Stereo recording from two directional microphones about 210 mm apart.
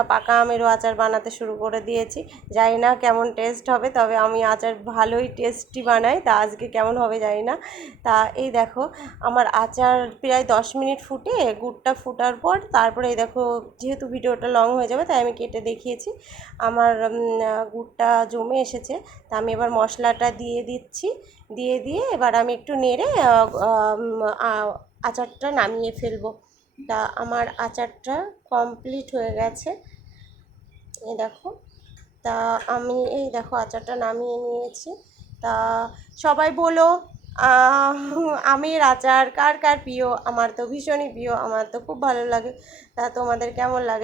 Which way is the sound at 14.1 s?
Centre (ahead or behind).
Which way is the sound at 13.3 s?
25° right (ahead or behind).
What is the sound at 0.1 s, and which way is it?
Speech, centre (ahead or behind).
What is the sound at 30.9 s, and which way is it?
Speech, 5° right (ahead or behind).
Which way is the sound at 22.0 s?
Centre (ahead or behind).